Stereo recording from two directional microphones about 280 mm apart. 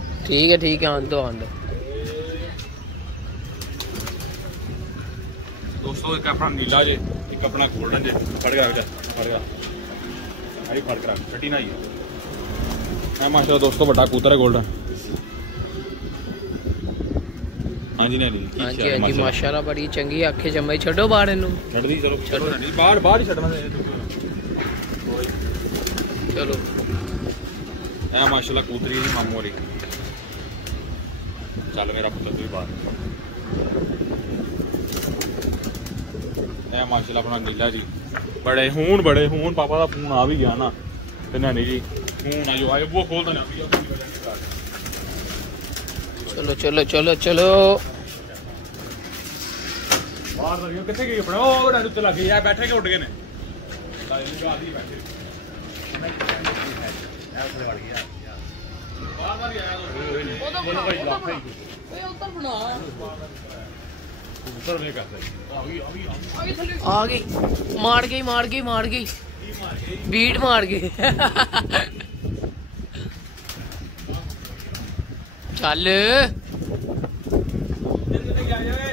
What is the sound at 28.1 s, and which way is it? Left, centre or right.
Speech, right.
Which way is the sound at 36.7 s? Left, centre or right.
Right.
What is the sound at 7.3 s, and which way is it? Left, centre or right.
Speech, right.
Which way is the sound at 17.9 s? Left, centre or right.
Right.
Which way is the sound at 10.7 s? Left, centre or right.
Right.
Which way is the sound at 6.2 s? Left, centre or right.
Centre.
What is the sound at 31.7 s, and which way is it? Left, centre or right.
Speech, right.